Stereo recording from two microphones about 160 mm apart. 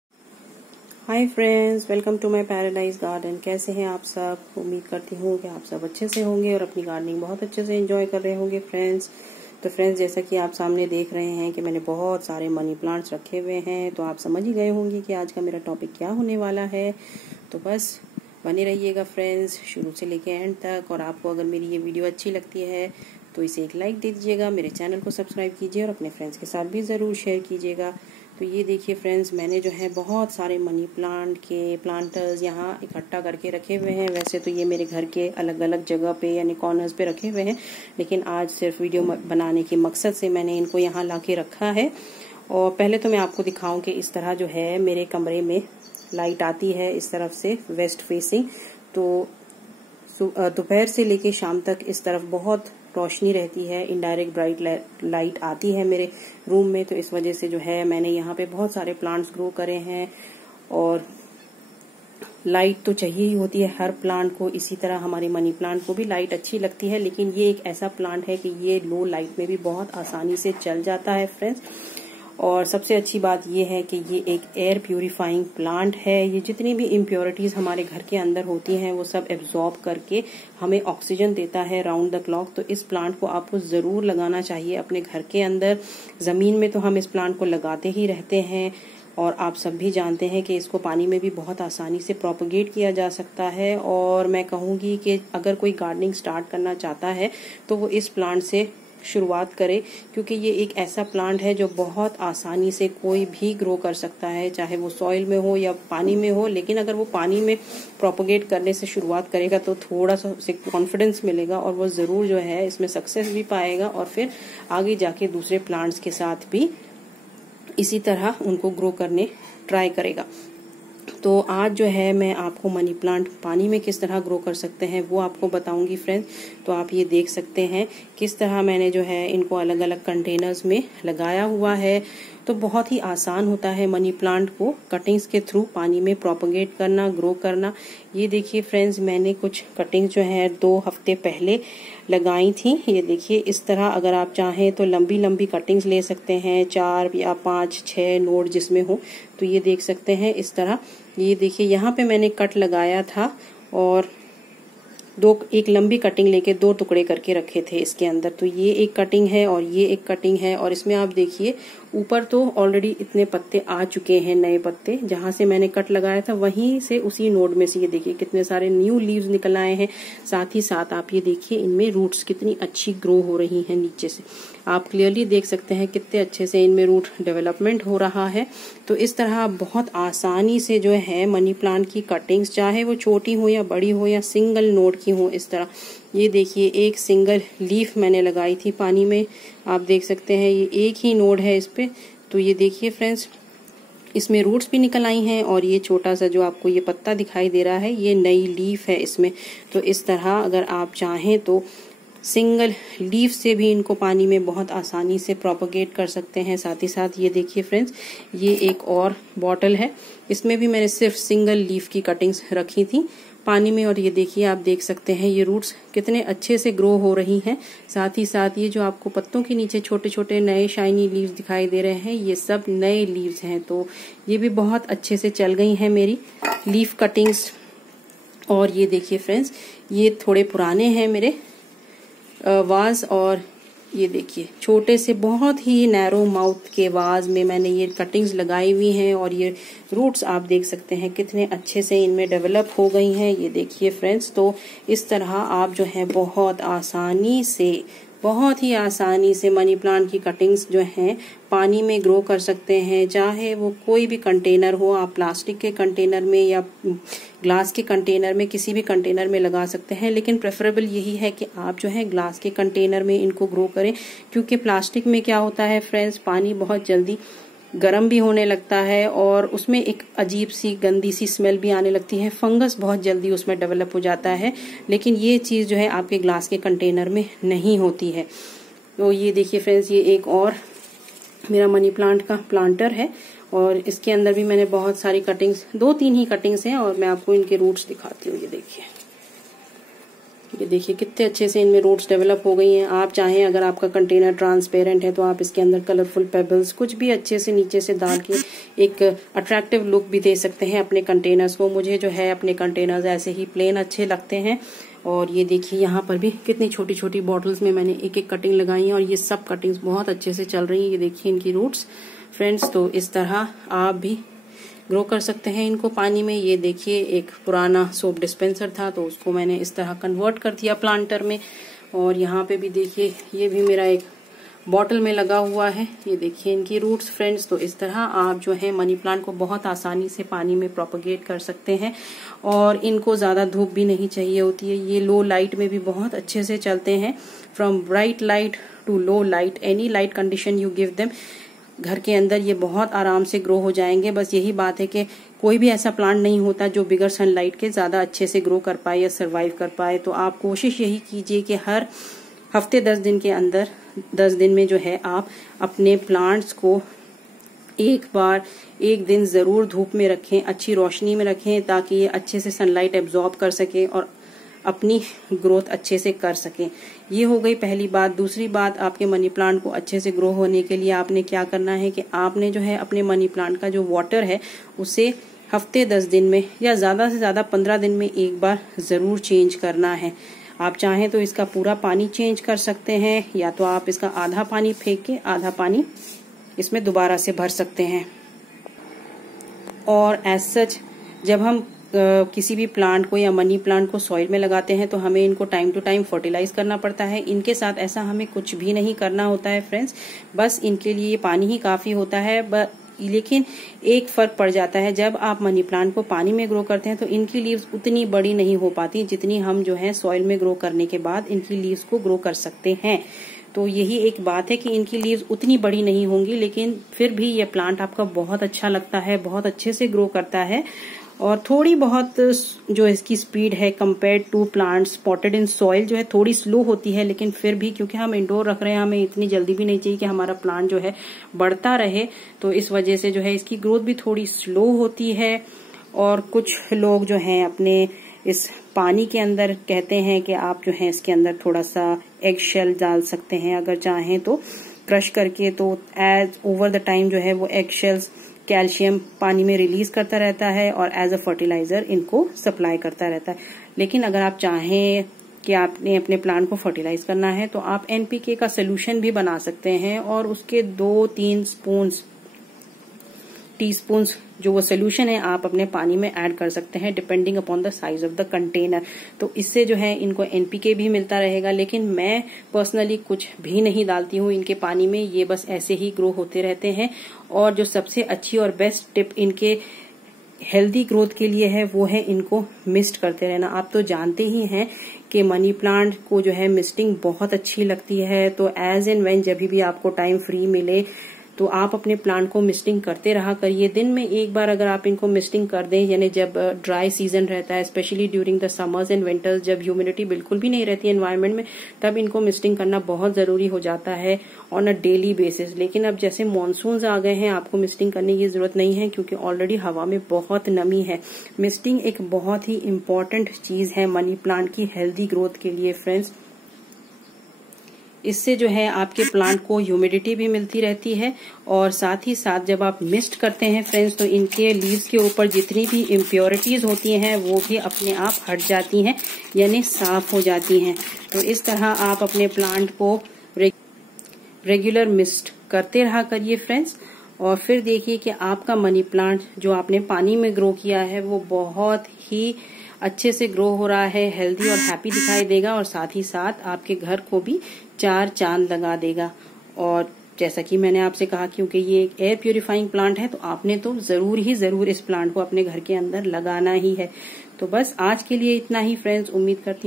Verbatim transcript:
Hi friends, welcome to my paradise garden. कैसे हैं आप सब? उम्मीद करती हूँ कि आप सब अच्छे से होंगे और अपनी गार्डनिंग बहुत अच्छे से एंजॉय कर रहे होंगे फ्रेंड्स। तो फ्रेंड्स, जैसा कि आप सामने देख रहे हैं कि मैंने बहुत सारे मनी प्लांट्स रखे हुए हैं, तो आप समझ ही गए होंगे कि आज का मेरा टॉपिक क्या होने वाला है। तो बस बने रहिएगा फ्रेंड्स शुरू से लेके एंड तक। और आपको अगर मेरी ये वीडियो अच्छी लगती है तो इसे एक लाइक दे दीजिएगा, मेरे चैनल को सब्सक्राइब कीजिए और अपने फ्रेंड्स के साथ भी ज़रूर शेयर कीजिएगा। तो ये देखिए फ्रेंड्स, मैंने जो है बहुत सारे मनी प्लांट के प्लांटर्स यहाँ इकट्ठा करके रखे हुए हैं। वैसे तो ये मेरे घर के अलग अलग जगह पे यानी कॉर्नर्स पे रखे हुए हैं, लेकिन आज सिर्फ वीडियो बनाने के मकसद से मैंने इनको यहाँ ला के रखा है। और पहले तो मैं आपको दिखाऊं कि इस तरह जो है मेरे कमरे में लाइट आती है इस तरफ से वेस्ट फेसिंग। तो दोपहर से लेके शाम तक इस तरफ बहुत रोशनी रहती है, इनडायरेक्ट ब्राइट लाइट आती है मेरे रूम में। तो इस वजह से जो है मैंने यहाँ पे बहुत सारे प्लांट्स ग्रो करे हैं। और लाइट तो चाहिए ही होती है हर प्लांट को, इसी तरह हमारे मनी प्लांट को भी लाइट अच्छी लगती है। लेकिन ये एक ऐसा प्लांट है कि ये लो लाइट में भी बहुत आसानी से चल जाता है फ्रेंड्स। और सबसे अच्छी बात ये है कि ये एक एयर प्यूरिफाइंग प्लांट है। ये जितनी भी इम्प्योरिटीज हमारे घर के अंदर होती हैं वो सब एब्जॉर्ब करके हमें ऑक्सीजन देता है राउंड द क्लॉक। तो इस प्लांट को आपको जरूर लगाना चाहिए अपने घर के अंदर। जमीन में तो हम इस प्लांट को लगाते ही रहते हैं और आप सब भी जानते हैं कि इसको पानी में भी बहुत आसानी से प्रोपगेट किया जा सकता है। और मैं कहूँगी कि अगर कोई गार्डनिंग स्टार्ट करना चाहता है तो वो इस प्लांट से शुरुआत करें, क्योंकि ये एक ऐसा प्लांट है जो बहुत आसानी से कोई भी ग्रो कर सकता है, चाहे वो सॉइल में हो या पानी में हो। लेकिन अगर वो पानी में प्रोपगेट करने से शुरुआत करेगा तो थोड़ा सा उसे कॉन्फिडेंस मिलेगा और वो जरूर जो है इसमें सक्सेस भी पाएगा और फिर आगे जाके दूसरे प्लांट्स के साथ भी इसी तरह उनको ग्रो करने ट्राई करेगा। तो आज जो है मैं आपको मनी प्लांट पानी में किस तरह ग्रो कर सकते हैं वो आपको बताऊंगी फ्रेंड्स। तो आप ये देख सकते हैं किस तरह मैंने जो है इनको अलग अलग कंटेनर्स में लगाया हुआ है। तो बहुत ही आसान होता है मनी प्लांट को कटिंग्स के थ्रू पानी में प्रोपगेट करना, ग्रो करना। ये देखिए फ्रेंड्स, मैंने कुछ कटिंग्स जो है दो हफ्ते पहले लगाई थी। ये देखिए इस तरह अगर आप चाहें तो लंबी लंबी कटिंग्स ले सकते हैं, चार या पाँच छः नोड जिसमें हो। तो ये देख सकते हैं इस तरह। ये देखिए यहाँ पे मैंने कट लगाया था और दो एक लंबी कटिंग लेके दो टुकड़े करके रखे थे इसके अंदर। तो ये एक कटिंग है और ये एक कटिंग है। और इसमें आप देखिए ऊपर तो ऑलरेडी इतने पत्ते आ चुके हैं, नए पत्ते। जहां से मैंने कट लगाया था वहीं से उसी नोड में से ये देखिए कितने सारे न्यू लीव्स निकल आए हैं। साथ ही साथ आप ये देखिए इनमें रूट्स कितनी अच्छी ग्रो हो रही हैं नीचे से। आप क्लियरली देख सकते हैं कितने अच्छे से इनमें रूट डेवलपमेंट हो रहा है। तो इस तरह बहुत आसानी से जो है मनी प्लांट की कटिंग्स, चाहे वो छोटी हो या बड़ी हो या सिंगल नोड की हो, इस तरह ये देखिए एक सिंगल लीफ मैंने लगाई थी पानी में। आप देख सकते हैं ये एक ही नोड है इस पे। तो ये देखिए फ्रेंड्स, इसमें रूट्स भी निकल आई हैं और ये छोटा सा जो आपको ये पत्ता दिखाई दे रहा है ये नई लीफ है इसमें। तो इस तरह अगर आप चाहें तो सिंगल लीफ से भी इनको पानी में बहुत आसानी से प्रोपगेट कर सकते हैं। साथ ही साथ ये देखिए फ्रेंड्स, ये एक और बॉटल है, इसमें भी मैंने सिर्फ सिंगल लीफ की कटिंग्स रखी थी पानी में। और ये देखिए आप देख सकते हैं ये रूट्स कितने अच्छे से ग्रो हो रही हैं। साथ ही साथ ये जो आपको पत्तों के नीचे छोटे छोटे नए शाइनी लीव्स दिखाई दे रहे हैं ये सब नए लीव्स हैं। तो ये भी बहुत अच्छे से चल गई हैं मेरी लीफ कटिंग्स। और ये देखिए फ्रेंड्स, ये थोड़े पुराने हैं मेरे वाज। और ये देखिए छोटे से बहुत ही नैरो माउथ के वाज में मैंने ये कटिंग्स लगाई हुई हैं। और ये रूट्स आप देख सकते हैं कितने अच्छे से इनमें डेवलप हो गई हैं। ये देखिए फ्रेंड्स, तो इस तरह आप जो है बहुत आसानी से बहुत ही आसानी से मनी प्लांट की कटिंग्स जो हैं पानी में ग्रो कर सकते हैं। चाहे वो कोई भी कंटेनर हो, आप प्लास्टिक के कंटेनर में या ग्लास के कंटेनर में, किसी भी कंटेनर में लगा सकते हैं। लेकिन प्रेफरेबल यही है कि आप जो है ग्लास के कंटेनर में इनको ग्रो करें, क्योंकि प्लास्टिक में क्या होता है फ्रेंड्स, पानी बहुत जल्दी गर्म भी होने लगता है और उसमें एक अजीब सी गंदी सी स्मेल भी आने लगती है, फंगस बहुत जल्दी उसमें डेवलप हो जाता है। लेकिन ये चीज जो है आपके ग्लास के कंटेनर में नहीं होती है। तो ये देखिए फ्रेंड्स, ये एक और मेरा मनी प्लांट का प्लांटर है और इसके अंदर भी मैंने बहुत सारी कटिंग्स, दो तीन ही कटिंग्स हैं और मैं आपको इनके रूट्स दिखाती हूँ। ये देखिए ये देखिए कितने अच्छे से इनमें रूट्स डेवलप हो गई हैं। आप चाहें अगर आपका कंटेनर ट्रांसपेरेंट है तो आप इसके अंदर कलरफुल पेबल्स कुछ भी अच्छे से नीचे से डाल के एक अट्रैक्टिव लुक भी दे सकते हैं अपने कंटेनर्स को। मुझे जो है अपने कंटेनर्स ऐसे ही प्लेन अच्छे लगते हैं। और ये देखिए यहाँ पर भी कितनी छोटी छोटी बॉटल्स में मैंने एक एक कटिंग लगाई है और ये सब कटिंग्स बहुत अच्छे से चल रही हैं। ये देखिए इनकी रूट्स फ्रेंड्स। तो इस तरह आप भी ग्रो कर सकते हैं इनको पानी में। ये देखिए एक पुराना सोप डिस्पेंसर था तो उसको मैंने इस तरह कन्वर्ट कर दिया प्लांटर में। और यहाँ पे भी देखिए ये भी मेरा एक बॉटल में लगा हुआ है। ये देखिए इनकी रूट्स फ्रेंड्स। तो इस तरह आप जो है मनी प्लांट को बहुत आसानी से पानी में प्रोपगेट कर सकते हैं और इनको ज्यादा धूप भी नहीं चाहिए होती है। ये लो लाइट में भी बहुत अच्छे से चलते हैं। From bright light to low light, any light condition you give them, घर के अंदर ये बहुत आराम से ग्रो हो जाएंगे। बस यही बात है कि कोई भी ऐसा प्लांट नहीं होता जो बिगर सनलाइट के ज्यादा अच्छे से ग्रो कर पाए या सरवाइव कर पाए। तो आप कोशिश यही कीजिए कि हर हफ्ते दस दिन के अंदर दस दिन में जो है आप अपने प्लांट्स को एक बार एक दिन जरूर धूप में रखें, अच्छी रोशनी में रखें ताकि ये अच्छे से सनलाइट एब्जॉर्ब कर सके और अपनी ग्रोथ अच्छे से कर सकें। ये हो गई पहली बात। दूसरी बात, आपके मनी प्लांट को अच्छे से ग्रो होने के लिए आपने क्या करना है कि आपने जो है अपने मनी प्लांट का जो वाटर है उसे हफ्ते दस दिन में या ज्यादा से ज्यादा पंद्रह दिन में एक बार जरूर चेंज करना है। आप चाहें तो इसका पूरा पानी चेंज कर सकते हैं या तो आप इसका आधा पानी फेंक के आधा पानी इसमें दोबारा से भर सकते हैं। और एज सच जब हम Uh, किसी भी प्लांट को या मनी प्लांट को सॉइल में लगाते हैं तो हमें इनको टाइम टू टाइम फर्टिलाइज करना पड़ता है। इनके साथ ऐसा हमें कुछ भी नहीं करना होता है फ्रेंड्स, बस इनके लिए पानी ही काफी होता है। लेकिन एक फर्क पड़ जाता है, जब आप मनी प्लांट को पानी में ग्रो करते हैं तो इनकी लीव्स उतनी बड़ी नहीं हो पाती जितनी हम जो है सॉइल में ग्रो करने के बाद इनकी लीव्स को ग्रो कर सकते हैं। तो यही एक बात है कि इनकी लीव्स उतनी बड़ी नहीं होंगी, लेकिन फिर भी ये प्लांट आपका बहुत अच्छा लगता है, बहुत अच्छे से ग्रो करता है। और थोड़ी बहुत जो इसकी स्पीड है compare to plants potted in soil जो है थोड़ी स्लो होती है, लेकिन फिर भी क्योंकि हम इंडोर रख रहे हैं हमें इतनी जल्दी भी नहीं चाहिए कि हमारा प्लांट जो है बढ़ता रहे, तो इस वजह से जो है इसकी ग्रोथ भी थोड़ी स्लो होती है। और कुछ लोग जो हैं अपने इस पानी के अंदर कहते हैं कि आप जो है इसके अंदर थोड़ा सा एग शेल डाल सकते हैं अगर चाहें तो क्रश करके, तो एज ओवर द टाइम जो है वो एग शेल्स कैल्शियम पानी में रिलीज करता रहता है और एज अ फर्टिलाइजर इनको सप्लाई करता रहता है। लेकिन अगर आप चाहें कि आपने अपने प्लांट को फर्टिलाइज करना है तो आप एनपीके का सोल्यूशन भी बना सकते हैं और उसके दो तीन स्पून टीस्पून जो वो सोल्यूशन है आप अपने पानी में ऐड कर सकते हैं depending upon the size of the container. तो इससे जो है इनको एनपीके भी मिलता रहेगा। लेकिन मैं पर्सनली कुछ भी नहीं डालती हूँ इनके पानी में, ये बस ऐसे ही ग्रो होते रहते हैं। और जो सबसे अच्छी और बेस्ट टिप इनके हेल्दी ग्रोथ के लिए है वो है इनको मिस्ट करते रहना। आप तो जानते ही हैं कि मनी प्लांट को जो है मिस्टिंग बहुत अच्छी लगती है, तो एज एंड व्हेन जब भी आपको टाइम फ्री मिले तो आप अपने प्लांट को मिस्टिंग करते रहा करिए। दिन में एक बार अगर आप इनको मिस्टिंग कर दें, यानी जब ड्राई सीजन रहता है specially during the summers and winters, जब ह्यूमिडिटी बिल्कुल भी नहीं रहती एनवायरनमेंट में, तब इनको मिस्टिंग करना बहुत जरूरी हो जाता है ऑन अ डेली बेसिस। लेकिन अब जैसे मानसून आ गए हैं आपको मिस्टिंग करने की जरूरत नहीं है क्योंकि ऑलरेडी हवा में बहुत नमी है। मिस्टिंग एक बहुत ही इम्पोर्टेंट चीज है मनी प्लांट की हेल्दी ग्रोथ के लिए फ्रेंड्स। इससे जो है आपके प्लांट को ह्यूमिडिटी भी मिलती रहती है और साथ ही साथ जब आप मिस्ट करते हैं फ्रेंड्स तो इनके लीव्स के ऊपर जितनी भी इम्प्योरिटीज होती हैं वो भी अपने आप हट जाती हैं, यानी साफ हो जाती हैं। तो इस तरह आप अपने प्लांट को रेगुलर मिस्ट करते रहा करिए फ्रेंड्स। और फिर देखिए कि आपका मनी प्लांट जो आपने पानी में ग्रो किया है वो बहुत ही अच्छे से ग्रो हो रहा है, हेल्दी और हैप्पी दिखाई देगा और साथ ही साथ आपके घर को भी चार चांद लगा देगा। और जैसा कि मैंने आपसे कहा क्योंकि ये एक एयर प्यूरिफाइंग प्लांट है तो आपने तो जरूर ही जरूर इस प्लांट को अपने घर के अंदर लगाना ही है। तो बस आज के लिए इतना ही फ्रेंड्स, उम्मीद करती हूँ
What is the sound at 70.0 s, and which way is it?
Speech, 10° right (ahead or behind).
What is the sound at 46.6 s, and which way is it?
A woman's voice, 15° right (ahead or behind).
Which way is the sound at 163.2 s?
10° right (ahead or behind).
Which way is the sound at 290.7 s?
5° right (ahead or behind).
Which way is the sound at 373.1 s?
Centre (ahead or behind).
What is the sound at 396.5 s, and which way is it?
Speech, 10° right (ahead or behind).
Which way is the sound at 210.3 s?
Centre (ahead or behind).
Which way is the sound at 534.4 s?
5° right (ahead or behind).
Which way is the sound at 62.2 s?
10° right (ahead or behind).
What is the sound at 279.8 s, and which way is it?
Speech, 5° right (ahead or behind).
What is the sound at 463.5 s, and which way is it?
Speech, 10° right (ahead or behind).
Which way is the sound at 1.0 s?
15° right (ahead or behind).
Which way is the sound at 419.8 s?
10° right (ahead or behind).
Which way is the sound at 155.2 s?
5° right (ahead or behind).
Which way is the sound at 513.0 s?
15° right (ahead or behind).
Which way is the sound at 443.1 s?
15° right (ahead or behind).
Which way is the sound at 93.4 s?
5° right (ahead or behind).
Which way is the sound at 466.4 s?
10° right (ahead or behind).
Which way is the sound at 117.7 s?
5° right (ahead or behind).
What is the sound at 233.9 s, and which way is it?
Speech, centre (ahead or behind).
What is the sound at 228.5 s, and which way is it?
Speech, centre (ahead or behind).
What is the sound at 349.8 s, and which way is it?
Speech, 5° right (ahead or behind).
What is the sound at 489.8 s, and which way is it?
Speech, 15° right (ahead or behind).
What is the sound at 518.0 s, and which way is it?
Speech, centre (ahead or behind).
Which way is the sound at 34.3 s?
10° right (ahead or behind).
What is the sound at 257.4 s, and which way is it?
Speech, centre (ahead or behind).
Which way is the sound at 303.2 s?
Centre (ahead or behind).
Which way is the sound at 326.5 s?
5° right (ahead or behind).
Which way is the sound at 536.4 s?
10° right (ahead or behind).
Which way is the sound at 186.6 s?
Centre (ahead or behind).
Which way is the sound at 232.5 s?
Centre (ahead or behind).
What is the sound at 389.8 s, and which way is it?
Speech, 5° right (ahead or behind).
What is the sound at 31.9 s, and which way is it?
Speech, 30° right (ahead or behind).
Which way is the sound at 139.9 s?
5° right (ahead or behind).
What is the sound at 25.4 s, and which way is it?
Speech, 25° right (ahead or behind).